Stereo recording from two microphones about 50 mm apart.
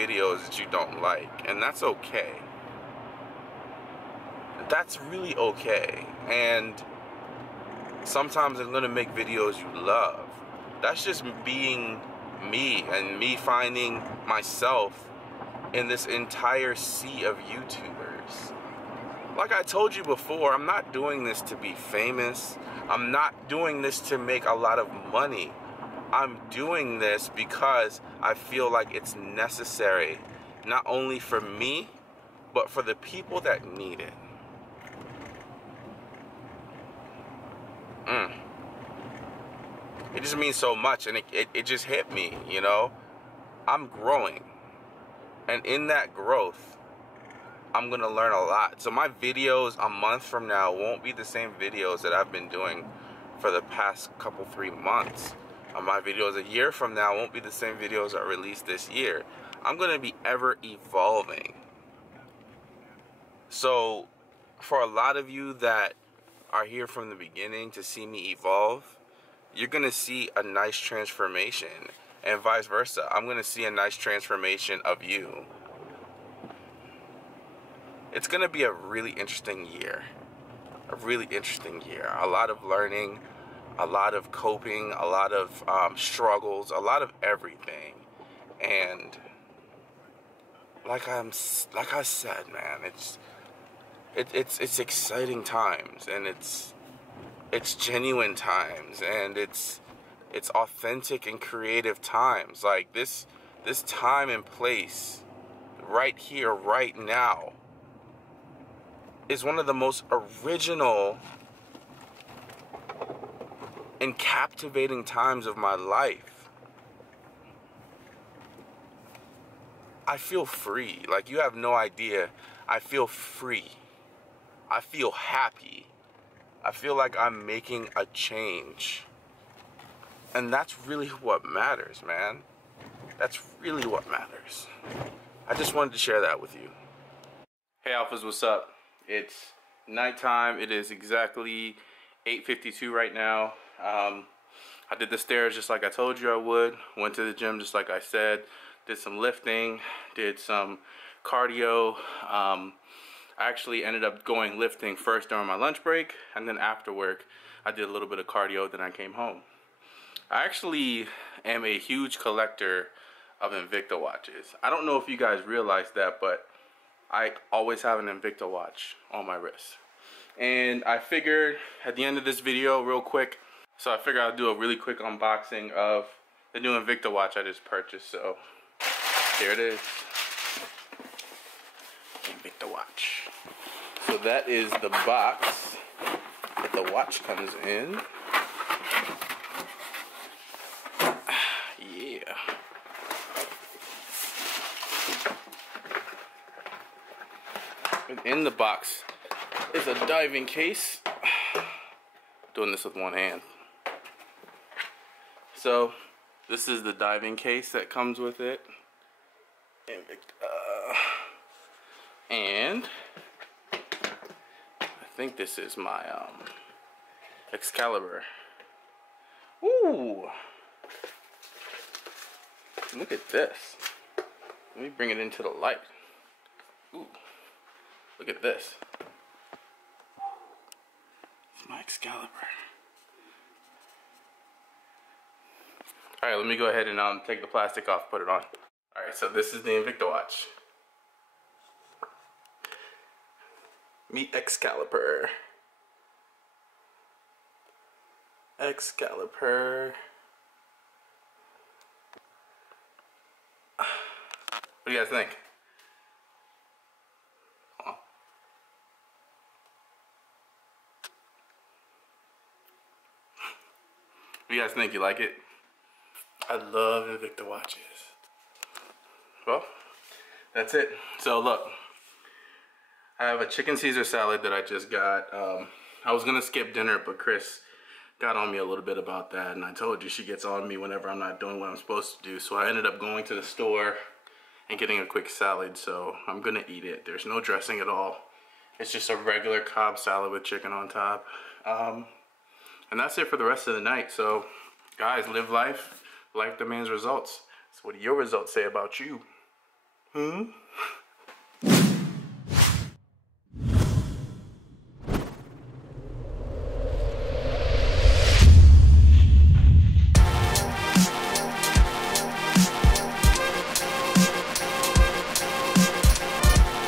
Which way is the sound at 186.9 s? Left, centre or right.
Right.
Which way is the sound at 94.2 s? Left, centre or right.
Centre.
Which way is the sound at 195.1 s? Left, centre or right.
Centre.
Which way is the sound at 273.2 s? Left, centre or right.
Centre.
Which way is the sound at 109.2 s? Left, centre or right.
Centre.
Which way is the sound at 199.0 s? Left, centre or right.
Left.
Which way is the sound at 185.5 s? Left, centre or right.
Right.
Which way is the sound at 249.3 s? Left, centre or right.
Right.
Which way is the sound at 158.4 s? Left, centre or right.
Centre.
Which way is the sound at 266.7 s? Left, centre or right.
Centre.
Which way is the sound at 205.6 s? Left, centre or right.
Centre.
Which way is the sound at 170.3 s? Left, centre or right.
Centre.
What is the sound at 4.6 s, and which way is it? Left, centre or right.
Speech, centre.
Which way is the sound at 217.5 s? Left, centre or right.
Centre.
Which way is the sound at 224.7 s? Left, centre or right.
Centre.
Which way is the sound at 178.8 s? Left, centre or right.
Centre.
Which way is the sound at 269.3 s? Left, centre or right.
Centre.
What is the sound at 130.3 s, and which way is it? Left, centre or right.
Speech, centre.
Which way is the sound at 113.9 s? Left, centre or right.
Centre.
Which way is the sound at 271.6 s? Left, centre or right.
Centre.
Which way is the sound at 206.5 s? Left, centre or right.
Right.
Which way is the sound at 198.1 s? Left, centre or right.
Centre.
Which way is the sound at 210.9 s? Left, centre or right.
Right.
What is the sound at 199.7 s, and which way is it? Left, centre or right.
Speech, centre.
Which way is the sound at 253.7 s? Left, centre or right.
Right.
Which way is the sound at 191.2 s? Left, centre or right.
Centre.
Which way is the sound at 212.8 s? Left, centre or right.
Left.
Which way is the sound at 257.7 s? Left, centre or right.
Centre.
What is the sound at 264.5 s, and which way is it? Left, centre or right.
Speech, centre.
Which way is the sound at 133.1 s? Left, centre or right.
Centre.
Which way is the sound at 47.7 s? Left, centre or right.
Centre.